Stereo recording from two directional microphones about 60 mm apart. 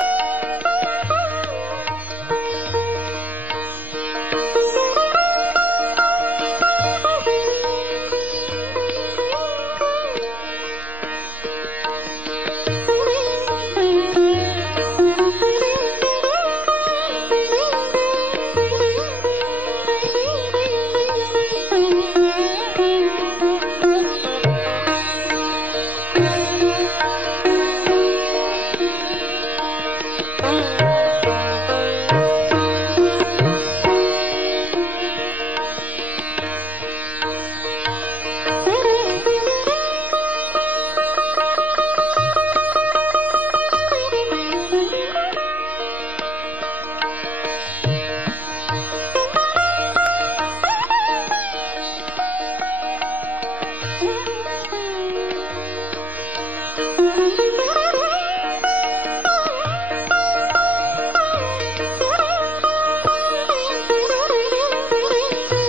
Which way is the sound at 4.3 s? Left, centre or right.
Right.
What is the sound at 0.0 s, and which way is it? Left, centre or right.
Music, right.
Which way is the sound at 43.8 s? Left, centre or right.
Right.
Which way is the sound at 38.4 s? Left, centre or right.
Right.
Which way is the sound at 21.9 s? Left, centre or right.
Right.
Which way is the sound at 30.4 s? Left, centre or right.
Right.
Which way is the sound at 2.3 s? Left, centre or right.
Right.